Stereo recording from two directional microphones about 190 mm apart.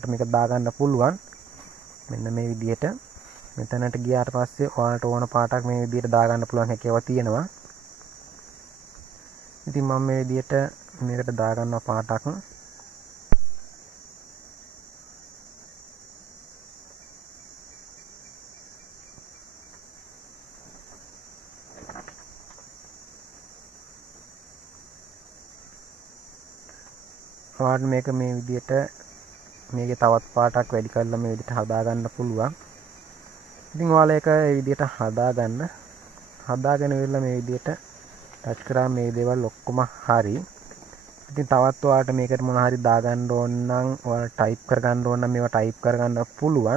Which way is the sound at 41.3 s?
15° right (ahead or behind).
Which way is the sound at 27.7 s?
10° right (ahead or behind).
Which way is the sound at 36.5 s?
15° right (ahead or behind).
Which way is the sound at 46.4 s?
25° right (ahead or behind).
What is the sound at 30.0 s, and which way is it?
Speech, 15° right (ahead or behind).